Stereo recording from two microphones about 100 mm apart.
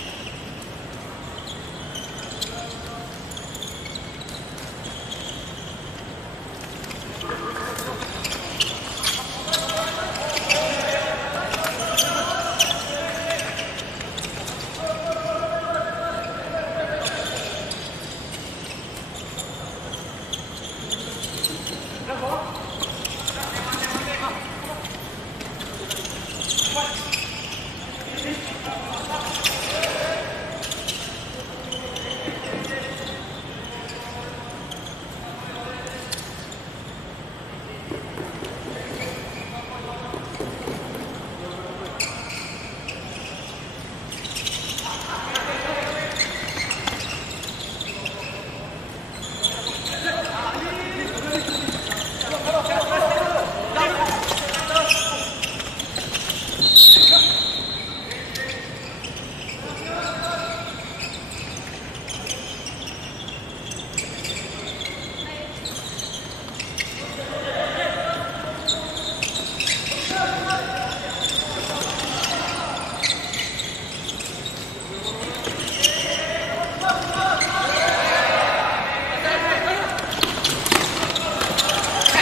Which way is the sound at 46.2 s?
20° right (ahead or behind).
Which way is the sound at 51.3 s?
15° right (ahead or behind).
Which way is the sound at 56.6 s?
15° right (ahead or behind).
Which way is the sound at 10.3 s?
Centre (ahead or behind).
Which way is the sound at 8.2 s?
Centre (ahead or behind).